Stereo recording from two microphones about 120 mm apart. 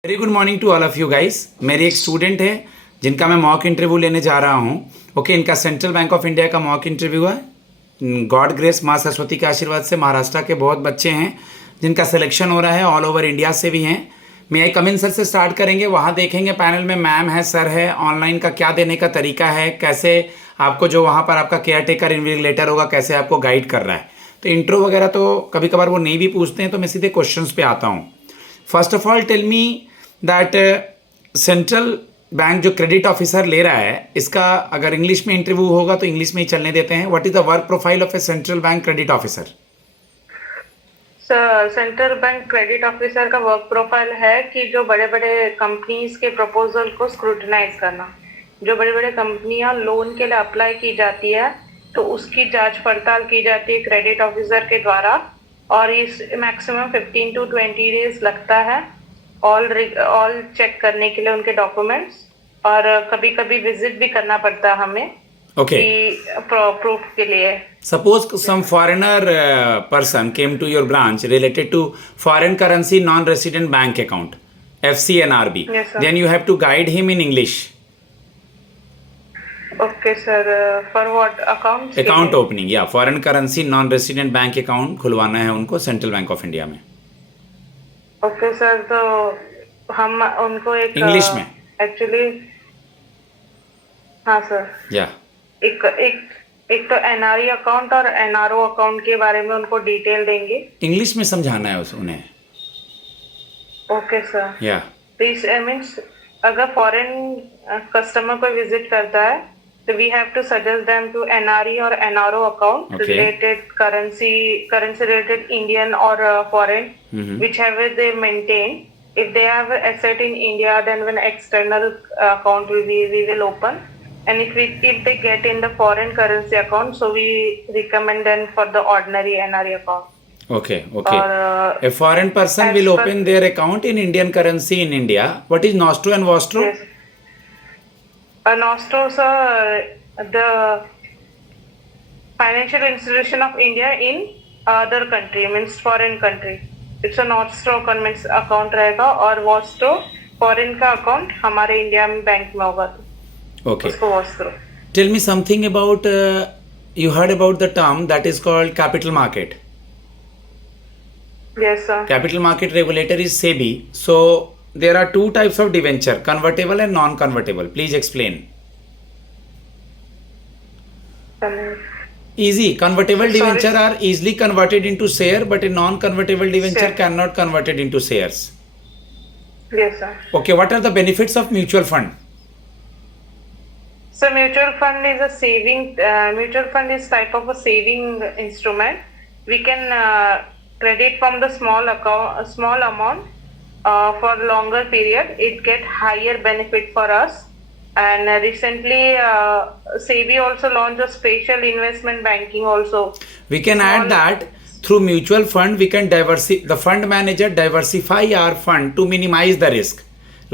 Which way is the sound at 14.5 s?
30° right (ahead or behind).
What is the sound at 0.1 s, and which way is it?
Speech, 25° right (ahead or behind).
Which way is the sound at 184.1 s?
30° right (ahead or behind).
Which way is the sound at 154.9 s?
10° right (ahead or behind).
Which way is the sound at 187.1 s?
30° right (ahead or behind).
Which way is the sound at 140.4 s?
30° right (ahead or behind).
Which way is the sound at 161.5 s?
30° right (ahead or behind).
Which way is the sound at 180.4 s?
10° right (ahead or behind).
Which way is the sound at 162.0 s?
10° right (ahead or behind).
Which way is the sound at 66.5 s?
30° right (ahead or behind).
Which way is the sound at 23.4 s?
20° right (ahead or behind).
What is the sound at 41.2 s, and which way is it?
Speech, 30° right (ahead or behind).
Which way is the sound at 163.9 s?
10° right (ahead or behind).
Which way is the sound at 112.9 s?
15° right (ahead or behind).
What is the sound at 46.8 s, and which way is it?
A man's voice, 30° right (ahead or behind).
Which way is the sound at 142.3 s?
30° right (ahead or behind).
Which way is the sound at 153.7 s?
10° right (ahead or behind).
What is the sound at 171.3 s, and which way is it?
Speech, 25° right (ahead or behind).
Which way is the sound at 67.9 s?
20° right (ahead or behind).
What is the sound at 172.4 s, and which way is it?
Speech, 15° right (ahead or behind).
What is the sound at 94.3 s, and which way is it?
A woman's voice, 30° right (ahead or behind).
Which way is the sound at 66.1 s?
20° right (ahead or behind).